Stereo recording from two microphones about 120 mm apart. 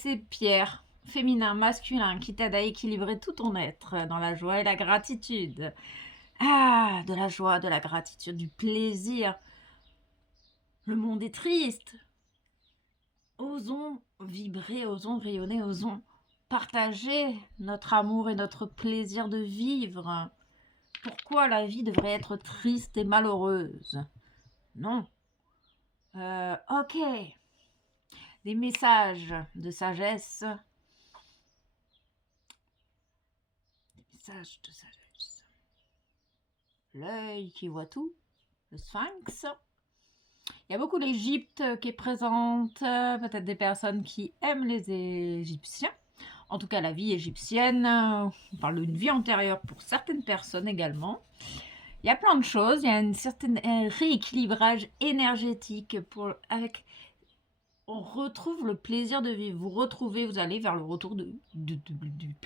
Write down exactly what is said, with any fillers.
Ces pierres, féminin, masculin, qui t'aident à équilibrer tout ton être dans la joie et la gratitude. Ah, de la joie, de la gratitude, du plaisir. Le monde est triste. Osons vibrer, osons rayonner, osons partager notre amour et notre plaisir de vivre. Pourquoi la vie devrait être triste et malheureuse? Non. Euh, ok. Des messages de sagesse. Des messages de sagesse. L'œil qui voit tout. Le sphinx. Il y a beaucoup d'Égypte qui est présente. Peut-être des personnes qui aiment les Égyptiens. En tout cas, la vie égyptienne. On parle d'une vie antérieure pour certaines personnes également. Il y a plein de choses. Il y a une certaine, un rééquilibrage énergétique. Pour, avec, on retrouve le plaisir de vivre. Vous retrouvez, vous allez vers le retour de, de, de, du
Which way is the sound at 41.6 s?
45° right (ahead or behind).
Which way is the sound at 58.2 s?
60° right (ahead or behind).